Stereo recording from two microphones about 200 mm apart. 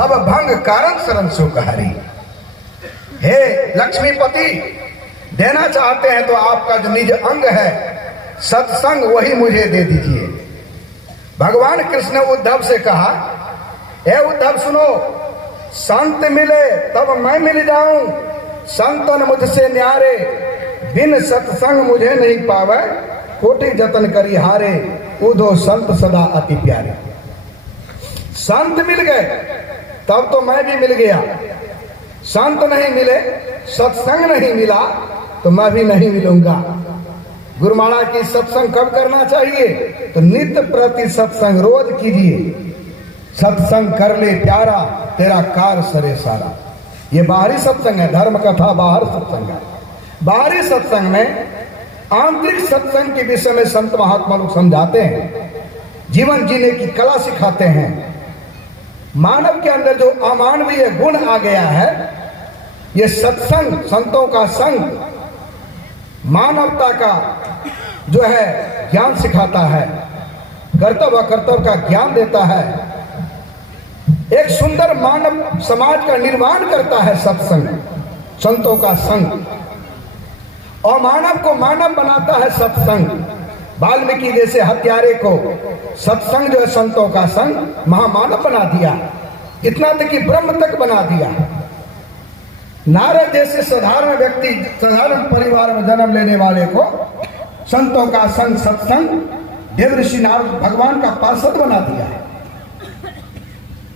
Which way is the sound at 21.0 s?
30° left (ahead or behind).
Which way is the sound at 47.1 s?
35° left (ahead or behind).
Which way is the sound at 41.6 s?
35° left (ahead or behind).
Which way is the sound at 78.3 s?
30° left (ahead or behind).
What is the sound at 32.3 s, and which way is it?
A man's voice, 30° left (ahead or behind).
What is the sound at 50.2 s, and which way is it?
A man's voice, 30° left (ahead or behind).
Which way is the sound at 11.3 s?
20° left (ahead or behind).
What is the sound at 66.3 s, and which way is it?
A man's voice, 30° left (ahead or behind).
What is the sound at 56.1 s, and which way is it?
A man's voice, 30° left (ahead or behind).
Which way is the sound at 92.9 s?
35° left (ahead or behind).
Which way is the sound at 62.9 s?
30° left (ahead or behind).